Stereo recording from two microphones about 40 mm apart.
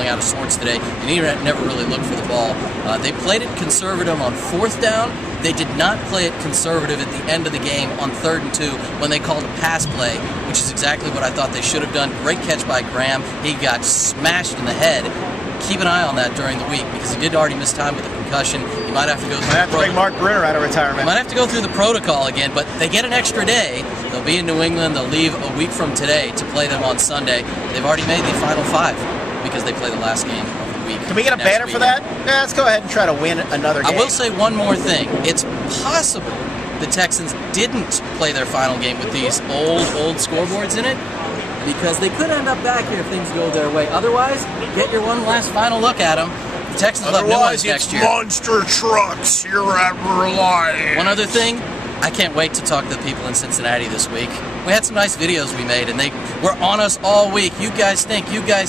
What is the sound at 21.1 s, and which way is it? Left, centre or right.
Speech, centre.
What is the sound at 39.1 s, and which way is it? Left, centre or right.
Speech, centre.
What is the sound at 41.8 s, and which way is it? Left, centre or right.
Speech, right.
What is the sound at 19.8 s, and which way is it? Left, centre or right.
Speech, centre.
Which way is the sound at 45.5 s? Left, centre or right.
Right.